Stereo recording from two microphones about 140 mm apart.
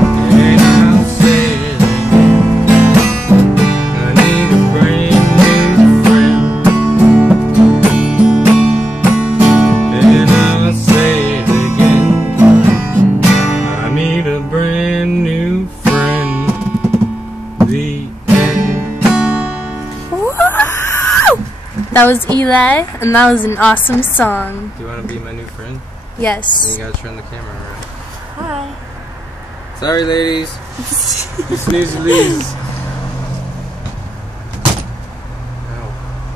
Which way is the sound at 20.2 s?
15° left (ahead or behind).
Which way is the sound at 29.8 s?
30° left (ahead or behind).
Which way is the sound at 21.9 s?
15° left (ahead or behind).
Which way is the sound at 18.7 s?
10° right (ahead or behind).